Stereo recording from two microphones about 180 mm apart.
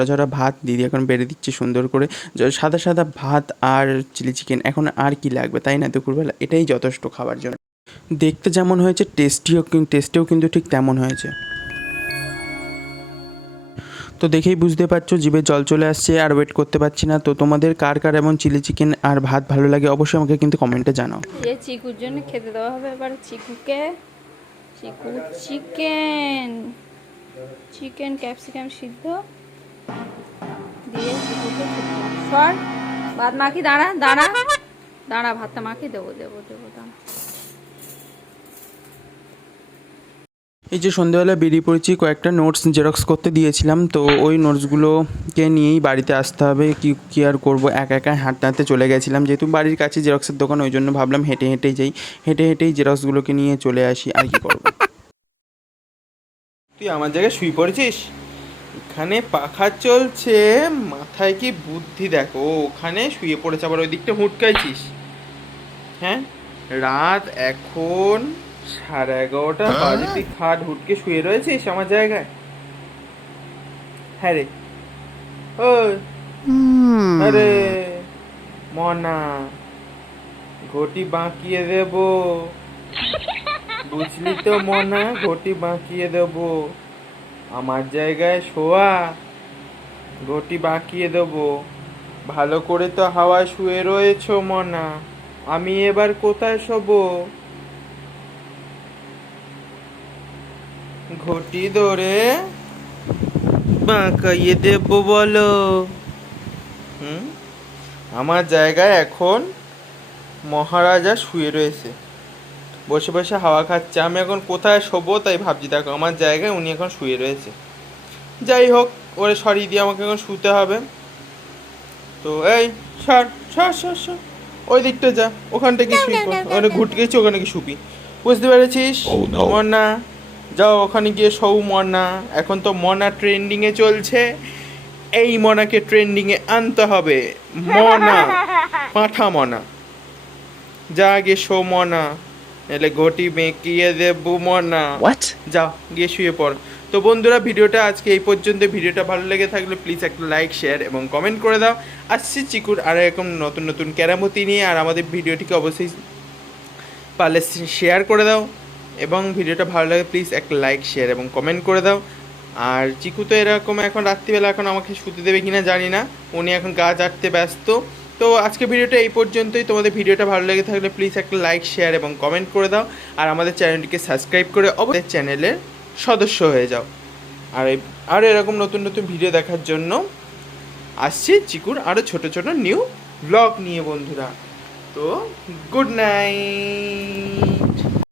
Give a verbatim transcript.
ঝরা ভাত দিদি এখন বেড়ে দিচ্ছে সুন্দর করে, সাদা সাদা ভাত আর চিলি চিকেন, এখন আর কি লাগবে তাই না? দুপুরবেলা এটাই যথেষ্ট খাবার জন্য। দেখতে যেমন হয়েছে টেস্টিও টেস্টেও কিন্তু ঠিক তেমন হয়েছে। তো দেখেই বুঝতে পারছো জিভে জল চলে আসছে, আর ওয়েট করতে পারছি না। তো তোমাদের কার কার এমন চিলি চিকেন আর ভাত ভালো লাগে অবশ্যই আমাকে কিন্তু কমেন্টে জানাও। এই চিকুর জন্য খেতে দেওয়া হবে এবার চিকুকে, চিকু চিকেন চিকেন ক্যাপসিকাম সিদ্ধ দিয়ে চিকুকে সর ভাত মাখি, দাঁড়া দাঁড়া দাঁড়া ভাতটা মাখি দেবো দেবো দেবো দাঁড়া। এই যে সন্ধ্যাবেলা বেরিয়ে পড়েছি, কয়েকটা নোটস জেরক্স করতে দিয়েছিলাম, তো ওই নোটসগুলোকে নিয়েই বাড়িতে আসতে হবে। কি কী আর করবো, একা একা হাঁটতে হাঁটতে চলে গেছিলাম, যেহেতু বাড়ির কাছে জেরক্সের দোকান, ওই জন্য ভাবলাম হেঁটে হেঁটেই যাই, হেঁটে হেঁটেই জেরক্সগুলোকে নিয়ে চলে আসি, আর কি করবো। তুই আমার জায়গায় শুয়ে পড়েছিস, এখানে পাখা চলছে, মাথায় কি বুদ্ধি দেখো, ওখানে শুয়ে পড়েছে, আবার ওই দিকটা হুটকাইছিস। হ্যাঁ, রাত এখন সাড়ে এগারোটা বাজে, তুই খাট হুটকে শুয়ে রয়েছিস আমার জায়গায়। হ্যাঁ রে, ওই আরে মনা, ঘটি বাঁকিয়ে দেব, বুঝলি তো মনা, ঘটি বাঁকিয়ে দেব, আমার জায়গায় শোয়া, ঘটি বাঁকিয়ে দেব, ভালো করে তো হাওয়ায় শুয়ে রয়েছো মনা, আমি এবার কোথায় শোবো? ঘটি ধরে বাঁকাইয়ে দেব বলো। হুম, আমার জায়গায় এখন মহারাজা শুয়ে রয়েছে, বসে বসে হাওয়া খাচ্ছে, আমি এখন কোথায় শোবো তাই ভাবছি। দেখো আমার জায়গায় উনি এখন শুয়ে রয়েছে, যাই হোক ওরে সরিয়ে দিয়ে আমাকে এখন শুতে হবে। তো এই সর সর সর সর ওই দিকটা যা, ওখান থেকে শুই, ওখানে ঘুরতে গেছি, ওখানে কি শুবি, বুঝতে পেরেছিস? মনা যাও ওখানে গিয়ে শোও মনা, এখন তো মনা ট্রেন্ডিংয়ে চলছে, এই মনাকে ট্রেন্ডিংয়ে আনতে হবে, মনা পাঁঠা মনা, যা গিয়ে শো মনা, এলে ঘটি বেঁকিয়ে দেব মনা, যাও গিয়ে শুয়ে পড়। তো বন্ধুরা ভিডিওটা আজকে এই পর্যন্ত, ভিডিওটা ভালো লেগে থাকলে প্লিজ একটা লাইক শেয়ার এবং কমেন্ট করে দাও। আসছি চিকুর আর এরকম নতুন নতুন কেরামতি নিয়ে, আর আমাদের ভিডিওটিকে অবশ্যই পারলে শেয়ার করে দাও, এবং ভিডিওটা ভালো লাগে প্লিজ একটা লাইক শেয়ার এবং কমেন্ট করে দাও। আর চিকু তো এরকম এখন রাত্রিবেলা এখন আমাকে শুতে দেবে কিনা জানি না, উনি এখন গা চাটতে ব্যস্ত। তো আজকে ভিডিওটা এই পর্যন্তই, তোমাদের ভিডিওটা ভালো লেগে থাকলে প্লিজ একটা লাইক শেয়ার এবং কমেন্ট করে দাও, আর আমাদের চ্যানেলটিকে সাবস্ক্রাইব করে অবশ্যই চ্যানেলের সদস্য হয়ে যাও। আর আর এরকম নতুন নতুন ভিডিও দেখার জন্য আসছি চিকুর আরও ছোটো ছোটো নিউ ব্লগ নিয়ে বন্ধুরা। তো গুড নাইট।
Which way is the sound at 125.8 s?
Centre (ahead or behind).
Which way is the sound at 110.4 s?
10° right (ahead or behind).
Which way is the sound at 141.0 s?
Centre (ahead or behind).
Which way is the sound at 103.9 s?
5° right (ahead or behind).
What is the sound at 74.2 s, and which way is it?
Speech, 10° right (ahead or behind).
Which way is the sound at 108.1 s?
5° right (ahead or behind).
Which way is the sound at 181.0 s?
5° right (ahead or behind).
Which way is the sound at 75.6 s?
15° right (ahead or behind).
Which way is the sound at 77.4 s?
10° right (ahead or behind).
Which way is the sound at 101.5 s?
5° right (ahead or behind).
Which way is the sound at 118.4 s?
5° right (ahead or behind).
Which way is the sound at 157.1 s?
5° right (ahead or behind).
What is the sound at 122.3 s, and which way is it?
Speech, 5° right (ahead or behind).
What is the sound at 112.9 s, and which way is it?
Speech, 5° right (ahead or behind).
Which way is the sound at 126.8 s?
15° right (ahead or behind).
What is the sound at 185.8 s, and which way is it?
Speech, centre (ahead or behind).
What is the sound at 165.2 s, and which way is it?
Speech, centre (ahead or behind).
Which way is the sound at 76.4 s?
Centre (ahead or behind).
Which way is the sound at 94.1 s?
10° right (ahead or behind).